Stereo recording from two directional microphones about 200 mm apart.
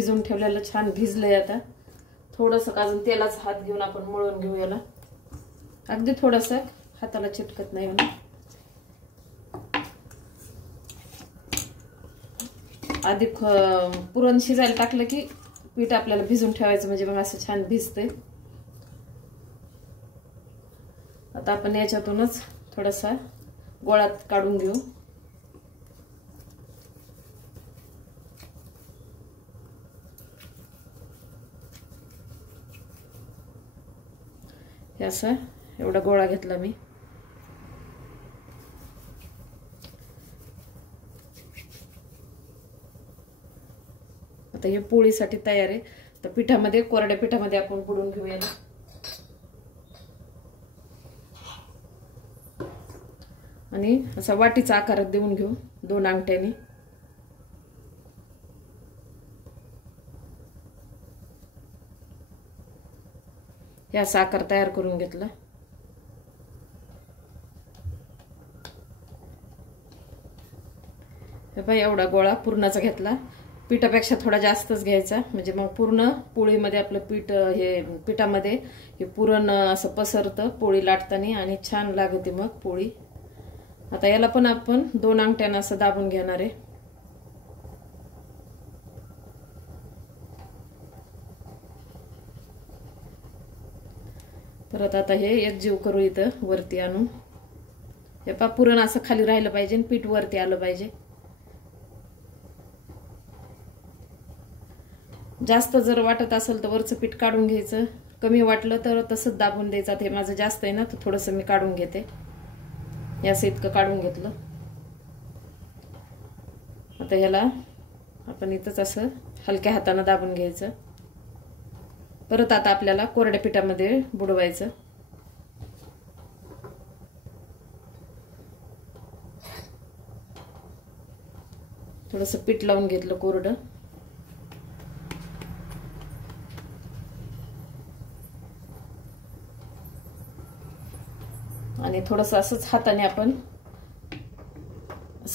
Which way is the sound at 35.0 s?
50° left (ahead or behind).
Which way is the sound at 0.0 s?
40° left (ahead or behind).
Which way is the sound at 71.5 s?
50° left (ahead or behind).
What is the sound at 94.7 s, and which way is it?
A woman's voice, 45° left (ahead or behind).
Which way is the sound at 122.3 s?
45° left (ahead or behind).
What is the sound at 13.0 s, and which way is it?
A woman's voice, 45° left (ahead or behind).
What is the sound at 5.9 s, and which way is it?
Speech, 45° left (ahead or behind).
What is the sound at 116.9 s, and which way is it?
A woman's voice, 45° left (ahead or behind).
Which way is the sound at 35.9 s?
50° left (ahead or behind).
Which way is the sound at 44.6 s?
50° left (ahead or behind).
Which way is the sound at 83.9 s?
45° left (ahead or behind).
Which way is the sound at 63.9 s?
50° left (ahead or behind).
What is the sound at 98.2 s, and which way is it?
A woman's voice, 50° left (ahead or behind).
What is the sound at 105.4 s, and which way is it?
A woman's voice, 45° left (ahead or behind).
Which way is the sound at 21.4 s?
45° left (ahead or behind).